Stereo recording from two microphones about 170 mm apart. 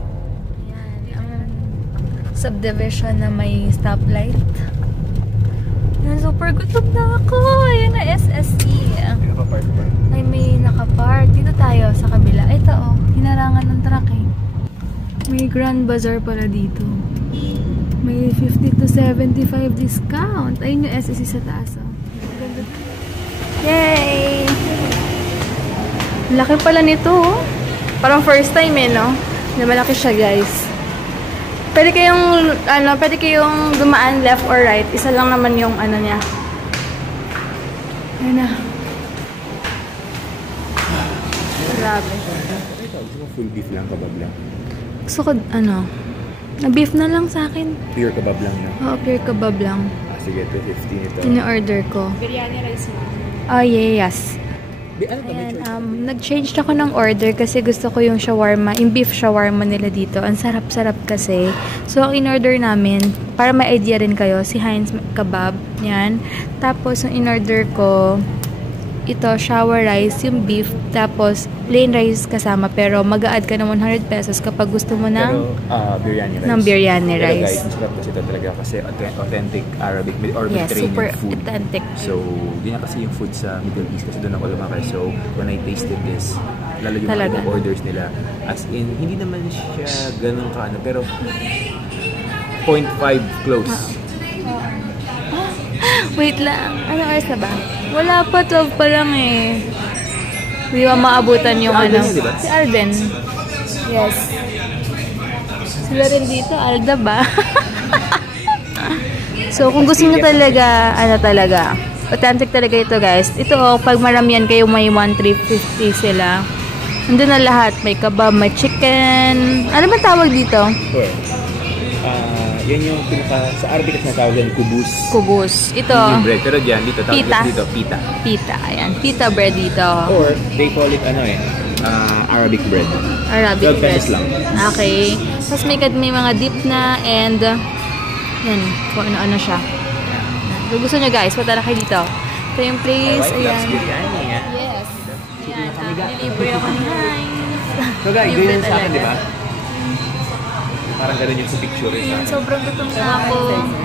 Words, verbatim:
Ayan, ang subdivision na may stoplight. Ayan, super gutom na ako. Ayan na S S E. Ay, may nakapark. Dito tayo sa kabila. Ay, ito oh. Hinarangan ng truck eh. May Grand Bazaar pala dito. May fifty to seventy-five discount. Ayun yung S S E sa taas oh. Ganda. Yay! Laki pala nito oh. Parang first time eh no? Na malaki siya guys. Pwede kayong, ano, pwede kayong dumaan left or right. Isa lang naman yung ano niya. Ayun na. Grabe. Full beef lang, kebab lang. Gusto ko, ano, na beef na lang sa akin. Pure kebab lang na? Oo, pure kebab lang. Ah, sige, two fifty ito. Tino-order ko. Biryani rice mo. Oh, yes. Ayan, um, nag-change ako ng order kasi gusto ko yung shawarma, yung beef shawarma nila dito. Ang sarap-sarap kasi. So, ang in-order namin, para may idea rin kayo, si Heinz Kebab. Yan. Tapos, ang in-order ko, ito, shower rice, yung beef. Tapos, plain rice kasama. Pero, mag-a-add ka ng one hundred pesos kapag gusto mo ng, pero, uh, biryani rice. Ng biryani pero rice. Guys, masarap kasi ito talaga kasi authentic Arabic or yes, Mediterranean food. Authentic. So, ganyan kasi yung food sa Middle East kasi doon ako lumaki. So, when I tasted this, lalo yung mga orders nila, as in, hindi naman siya ganun ka ano, pero zero point five close. Wait lang. Ano oras na ba? Wala pa, twelve pa lang eh. Hindi ba maabutan yung si ano? Diba? Si Alden. Yes. Sila rin dito. Alda ba? So, kung gusto nyo talaga, ano talaga, authentic talaga ito guys. Ito, oh, pag maramihan kayo may one three fifty sila. Nandun na lahat. May kebab, may chicken. Ano ba tawag dito? Sure. Uh, yan yung pinaka, sa Arabic na tawag yan, kubus. Kubus. Ito. Yung bread. Pero dyan, dito, tawag pita. Dito, pita. Pita, ayan. Pita bread dito. Or, they call it, ano eh, uh, Arabic bread. Arabic bread. twelve pesos lang. Okay. Tapos may, may mga dip na, and, uh, yan, kung ano-ano siya. Kung gusto nyo guys, punta na kayo dito. Ito yung place, oh, ayan. Biryani, yeah. Yes. Ayan, uh, nilibre ako ni Heinz. So guys, ganyan sa akin, di ba? Parang gano'n yung sa picture. Sobrang gutom na ako.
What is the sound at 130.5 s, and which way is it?
Speech, 55° left (ahead or behind).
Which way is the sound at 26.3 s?
5° left (ahead or behind).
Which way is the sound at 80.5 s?
5° left (ahead or behind).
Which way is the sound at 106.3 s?
40° left (ahead or behind).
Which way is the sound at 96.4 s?
15° right (ahead or behind).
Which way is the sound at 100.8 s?
5° left (ahead or behind).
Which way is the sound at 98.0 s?
20° left (ahead or behind).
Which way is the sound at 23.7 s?
15° left (ahead or behind).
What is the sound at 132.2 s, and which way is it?
Speech, 50° left (ahead or behind).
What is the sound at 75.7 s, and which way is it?
Speech, 20° left (ahead or behind).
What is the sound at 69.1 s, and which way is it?
A woman's voice, centre (ahead or behind).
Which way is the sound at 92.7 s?
5° left (ahead or behind).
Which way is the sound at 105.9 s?
20° left (ahead or behind).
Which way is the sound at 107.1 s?
10° left (ahead or behind).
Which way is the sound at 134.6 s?
5° right (ahead or behind).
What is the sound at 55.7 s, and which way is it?
Speech, 5° left (ahead or behind).